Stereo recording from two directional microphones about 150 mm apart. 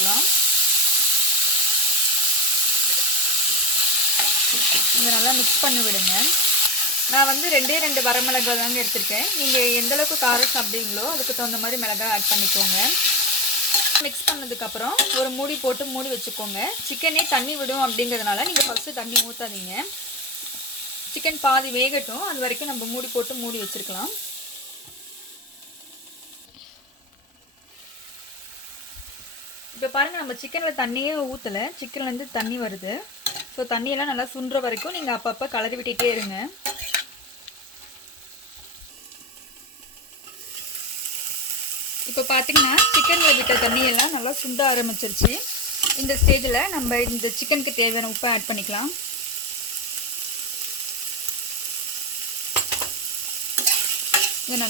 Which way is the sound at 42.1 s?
40° left (ahead or behind).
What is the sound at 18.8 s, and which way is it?
Stir, 15° left (ahead or behind).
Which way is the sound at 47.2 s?
30° left (ahead or behind).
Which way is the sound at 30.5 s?
30° left (ahead or behind).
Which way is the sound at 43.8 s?
35° left (ahead or behind).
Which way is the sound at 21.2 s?
30° left (ahead or behind).